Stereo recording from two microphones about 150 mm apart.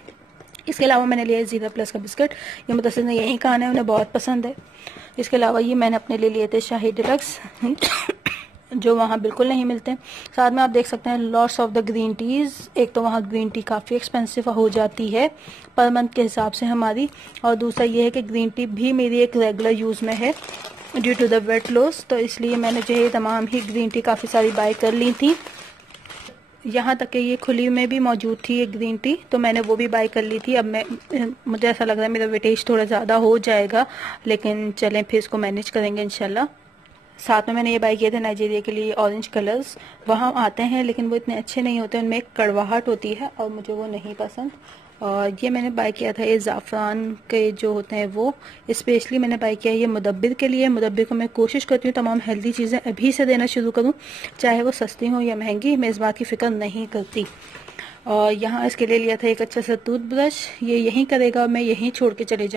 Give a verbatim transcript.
इसके अलावा मैंने लिया है ज़ीरा प्लस का बिस्किट, ये मुदस्सिर ने यहीं खाना है, उन्हें बहुत पसंद है। इसके अलावा ये मैंने अपने लिए लिए थे शाही डिलक्स जो वहाँ बिल्कुल नहीं मिलते। साथ में आप देख सकते हैं lots of the green tees. एक तो वहाँ ग्रीन टी काफ़ी एक्सपेंसिव हो जाती है पर मंथ के हिसाब से हमारी, और दूसरा ये है कि ग्रीन टी भी मेरी एक रेगुलर यूज़ में है due to the weight loss, तो इसलिए मैंने जो है तमाम ही ग्रीन टी काफ़ी सारी बाय कर ली थी। यहाँ तक कि ये खुली में भी मौजूद थी एक ग्रीन टी, तो मैंने वो भी बाय कर ली थी। अब मैं मुझे ऐसा लग रहा है मेरा वेटेज थोड़ा ज़्यादा हो जाएगा, लेकिन चलें फिर इसको मैनेज करेंगे इंशाल्लाह। साथ में मैंने ये बाय किए थे नाइजीरिया के लिए ऑरेंज कलर्स। वहाँ आते हैं लेकिन वो इतने अच्छे नहीं होते, उनमें एक कड़वाहट होती है और मुझे वो नहीं पसंद। और ये मैंने बाय किया था ये ज़ाफ़रान के जो होते हैं वो, स्पेशली मैंने बाय किया ये मुदब्बिर के लिए। मुदब्बिर को मैं कोशिश करती हूँ तमाम हेल्दी चीज़ें अभी से देना शुरू करूँ, चाहे वो सस्ती हो या महंगी, मैं इस बात की फ़िक्र नहीं करती। और यहाँ इसके लिए लिया था एक अच्छा सा टूथब्रश, ये यहीं करेगा और मैं यहीं छोड़ के चले जाऊँ।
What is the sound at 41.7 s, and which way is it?
Speech, 5° right (ahead or behind).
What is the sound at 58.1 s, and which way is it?
Speech, centre (ahead or behind).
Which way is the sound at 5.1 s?
5° right (ahead or behind).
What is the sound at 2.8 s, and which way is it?
Speech, centre (ahead or behind).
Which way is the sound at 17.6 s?
15° left (ahead or behind).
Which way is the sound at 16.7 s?
Centre (ahead or behind).